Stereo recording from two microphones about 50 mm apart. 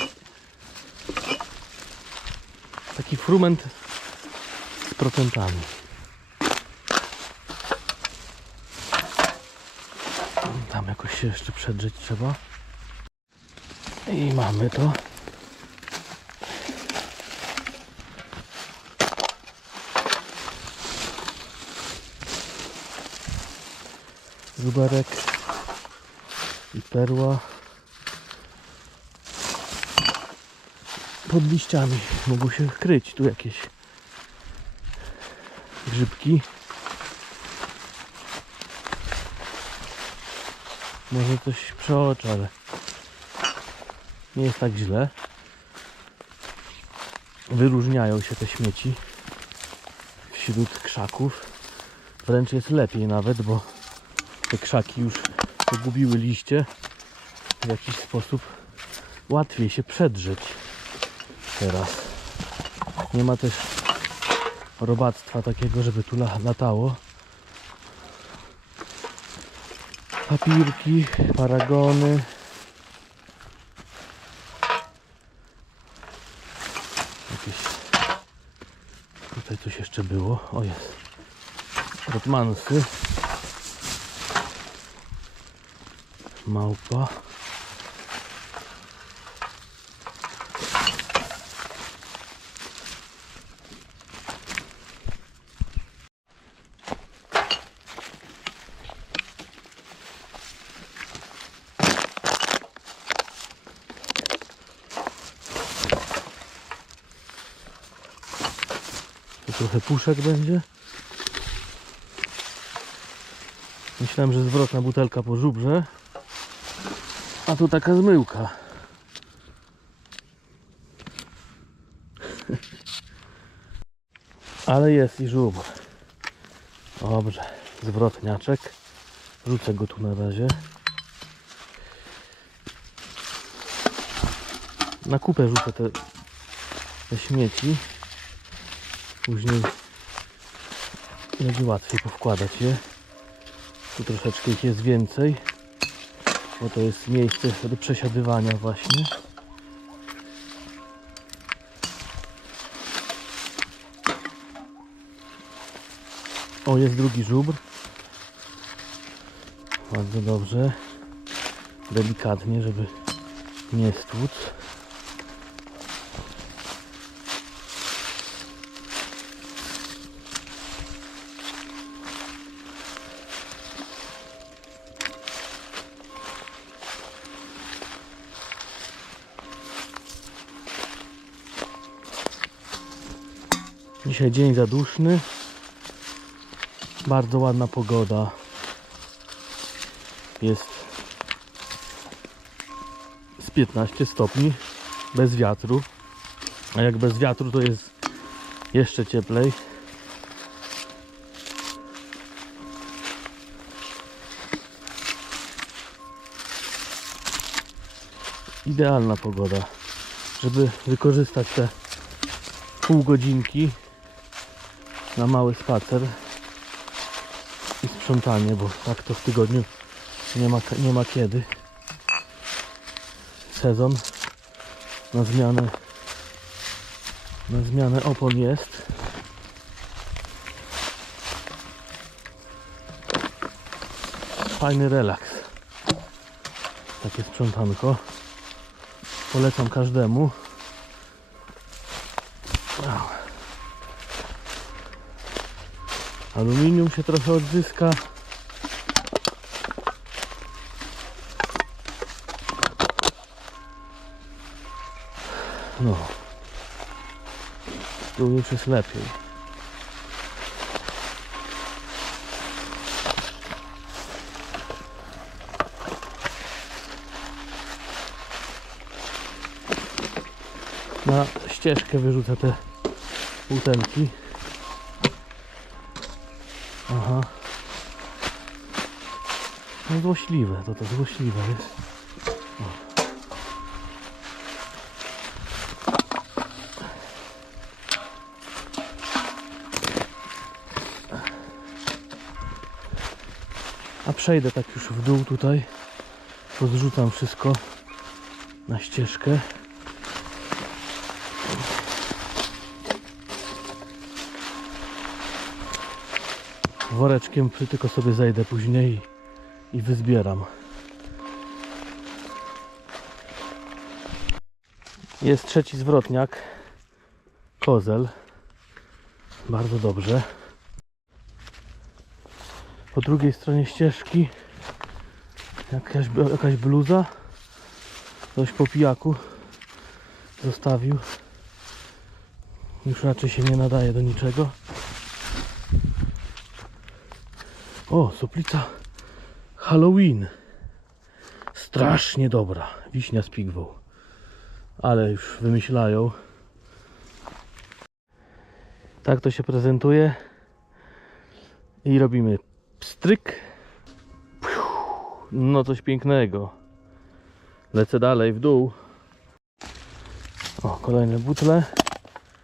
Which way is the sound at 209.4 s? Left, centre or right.
Centre.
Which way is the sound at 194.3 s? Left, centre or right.
Centre.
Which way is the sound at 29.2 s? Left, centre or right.
Centre.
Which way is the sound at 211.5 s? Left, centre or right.
Centre.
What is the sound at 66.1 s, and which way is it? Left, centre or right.
Speech, centre.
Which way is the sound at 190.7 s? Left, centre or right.
Centre.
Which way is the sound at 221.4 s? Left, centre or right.
Left.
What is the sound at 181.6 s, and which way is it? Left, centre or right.
Walk, centre.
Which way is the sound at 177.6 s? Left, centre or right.
Left.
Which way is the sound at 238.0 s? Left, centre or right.
Centre.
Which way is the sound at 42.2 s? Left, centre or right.
Centre.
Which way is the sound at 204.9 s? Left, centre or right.
Centre.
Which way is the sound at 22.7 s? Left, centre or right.
Centre.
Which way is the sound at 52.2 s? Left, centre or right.
Right.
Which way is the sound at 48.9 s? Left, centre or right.
Centre.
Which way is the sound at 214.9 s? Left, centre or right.
Centre.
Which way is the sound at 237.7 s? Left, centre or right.
Centre.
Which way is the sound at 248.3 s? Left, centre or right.
Centre.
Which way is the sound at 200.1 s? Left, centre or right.
Left.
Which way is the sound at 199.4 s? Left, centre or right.
Centre.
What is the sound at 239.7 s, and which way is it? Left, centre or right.
Speech, right.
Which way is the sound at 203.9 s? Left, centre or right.
Centre.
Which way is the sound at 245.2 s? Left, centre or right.
Centre.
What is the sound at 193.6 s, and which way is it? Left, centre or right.
Speech, right.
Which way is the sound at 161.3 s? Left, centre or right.
Centre.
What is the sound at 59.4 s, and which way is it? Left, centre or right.
Speech, right.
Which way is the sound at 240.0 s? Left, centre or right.
Right.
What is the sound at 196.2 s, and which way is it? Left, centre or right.
Music, centre.